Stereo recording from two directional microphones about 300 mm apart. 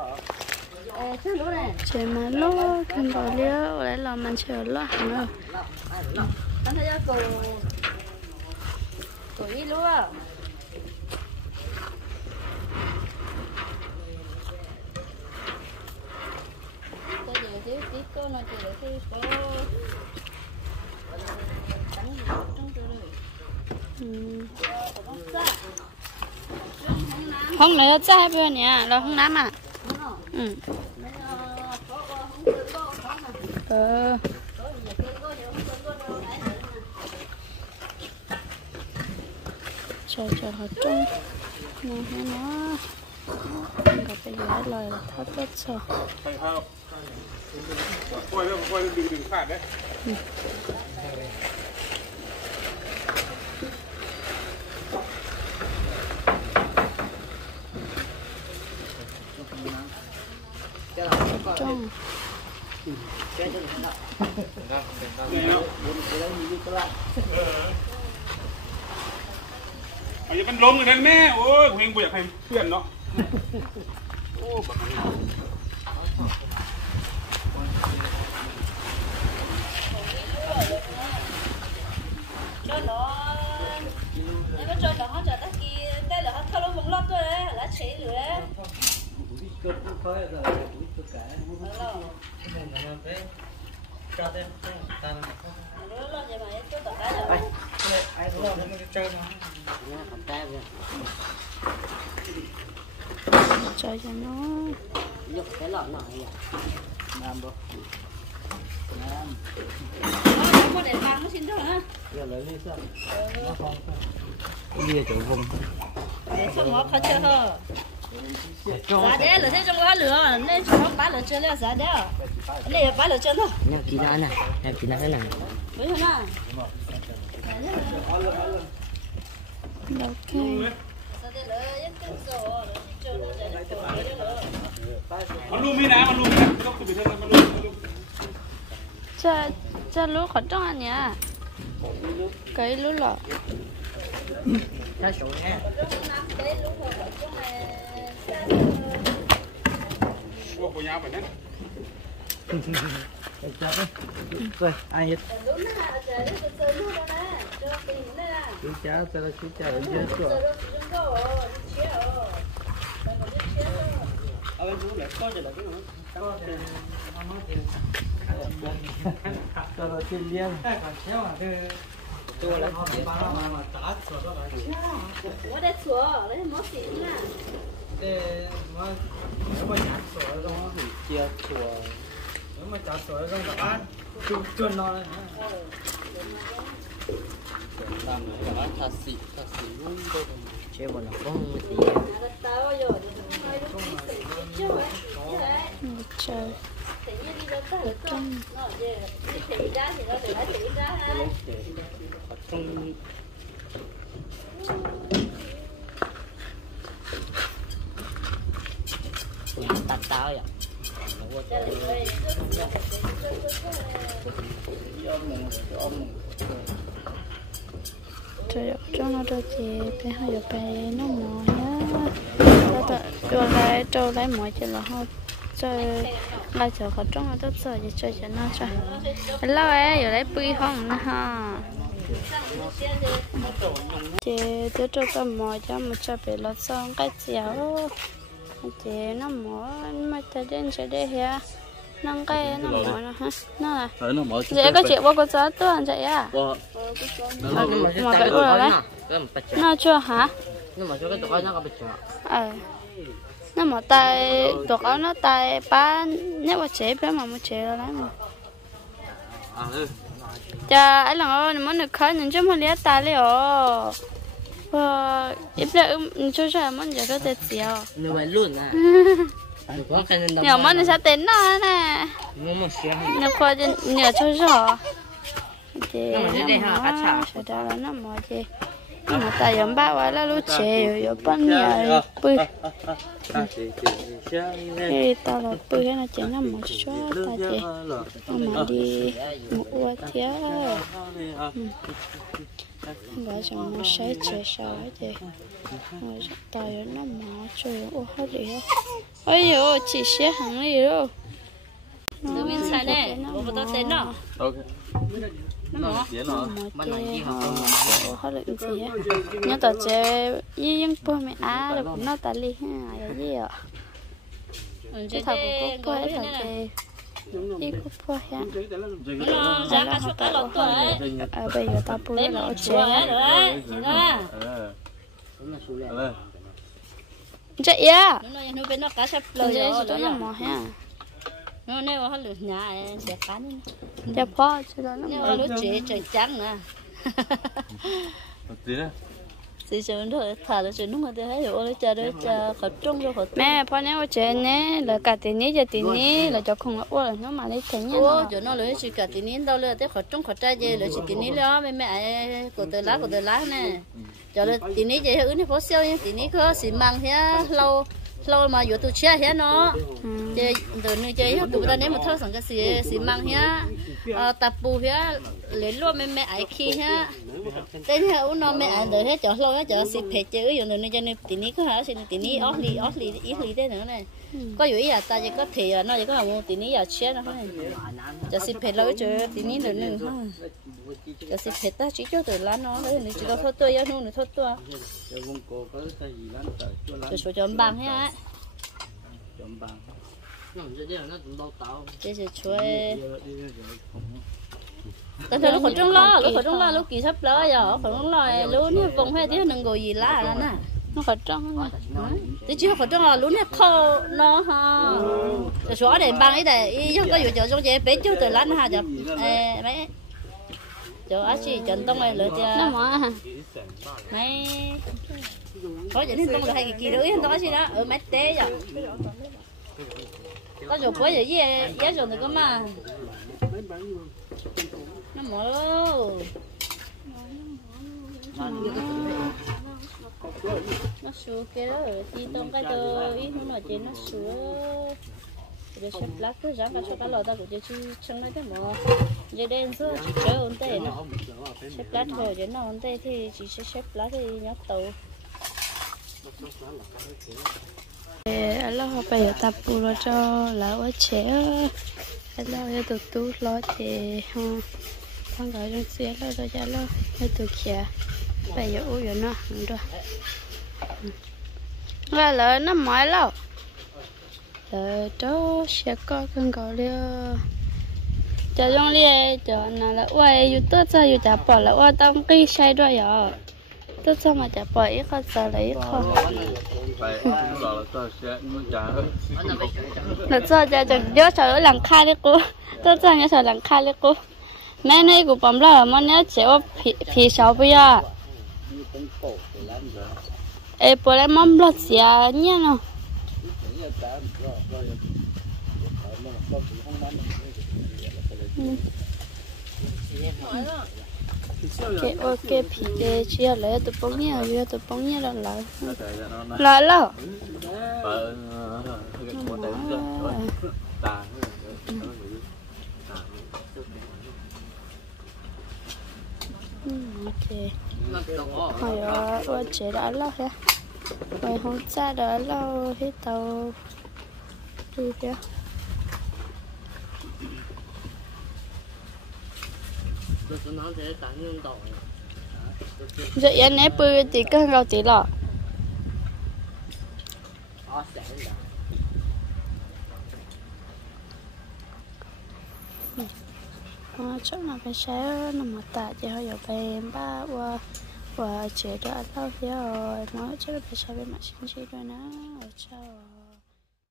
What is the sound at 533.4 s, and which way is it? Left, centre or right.
Speech, centre.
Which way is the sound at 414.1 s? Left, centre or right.
Right.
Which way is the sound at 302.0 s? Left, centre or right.
Centre.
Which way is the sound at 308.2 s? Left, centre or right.
Centre.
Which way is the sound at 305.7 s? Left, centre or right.
Right.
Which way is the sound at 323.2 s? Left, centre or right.
Centre.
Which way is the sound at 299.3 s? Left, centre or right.
Right.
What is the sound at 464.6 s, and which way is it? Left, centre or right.
A woman's voice, centre.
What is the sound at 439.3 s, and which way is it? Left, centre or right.
Speech, right.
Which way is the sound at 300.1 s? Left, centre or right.
Centre.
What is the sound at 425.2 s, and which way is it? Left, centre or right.
A woman's voice, right.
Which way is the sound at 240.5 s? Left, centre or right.
Centre.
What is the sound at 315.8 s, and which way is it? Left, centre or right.
Speech, centre.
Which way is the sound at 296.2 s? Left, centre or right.
Right.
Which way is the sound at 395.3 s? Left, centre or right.
Right.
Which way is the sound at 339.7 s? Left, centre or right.
Centre.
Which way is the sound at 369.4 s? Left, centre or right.
Right.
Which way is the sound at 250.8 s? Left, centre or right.
Right.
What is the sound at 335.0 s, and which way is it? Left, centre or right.
A woman's voice, right.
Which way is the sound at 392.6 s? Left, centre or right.
Right.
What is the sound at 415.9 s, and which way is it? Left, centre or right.
A woman's voice, right.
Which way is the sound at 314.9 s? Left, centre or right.
Centre.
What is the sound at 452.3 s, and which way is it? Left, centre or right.
Speech, centre.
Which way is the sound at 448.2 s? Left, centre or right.
Centre.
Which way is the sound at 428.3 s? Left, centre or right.
Centre.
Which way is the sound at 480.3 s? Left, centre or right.
Centre.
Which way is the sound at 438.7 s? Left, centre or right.
Centre.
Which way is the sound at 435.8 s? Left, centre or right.
Right.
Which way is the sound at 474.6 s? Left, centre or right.
Centre.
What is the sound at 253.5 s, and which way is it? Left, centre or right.
A woman's voice, centre.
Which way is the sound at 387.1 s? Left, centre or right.
Right.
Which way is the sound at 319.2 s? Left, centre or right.
Right.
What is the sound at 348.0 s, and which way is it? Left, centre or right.
A woman's voice, right.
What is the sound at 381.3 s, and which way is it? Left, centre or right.
A woman's voice, right.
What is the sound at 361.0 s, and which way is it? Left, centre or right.
A woman's voice, right.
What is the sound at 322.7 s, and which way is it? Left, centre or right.
A woman's voice, centre.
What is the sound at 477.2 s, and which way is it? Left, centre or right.
A woman's voice, centre.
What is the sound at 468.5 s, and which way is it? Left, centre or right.
A woman's voice, centre.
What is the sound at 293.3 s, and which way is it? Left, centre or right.
Speech, right.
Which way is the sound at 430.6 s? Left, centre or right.
Right.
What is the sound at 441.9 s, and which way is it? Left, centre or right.
Speech, right.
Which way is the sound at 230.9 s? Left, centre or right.
Centre.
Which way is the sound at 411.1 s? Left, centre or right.
Right.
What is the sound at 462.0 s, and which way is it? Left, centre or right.
A woman's voice, centre.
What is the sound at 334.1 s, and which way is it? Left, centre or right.
Speech, centre.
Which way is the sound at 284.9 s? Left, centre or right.
Centre.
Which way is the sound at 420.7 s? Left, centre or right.
Right.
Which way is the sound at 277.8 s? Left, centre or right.
Centre.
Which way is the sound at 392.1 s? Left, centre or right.
Right.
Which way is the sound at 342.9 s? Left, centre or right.
Centre.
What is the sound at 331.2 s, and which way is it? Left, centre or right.
Speech, right.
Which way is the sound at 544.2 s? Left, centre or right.
Centre.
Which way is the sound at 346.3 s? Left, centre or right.
Centre.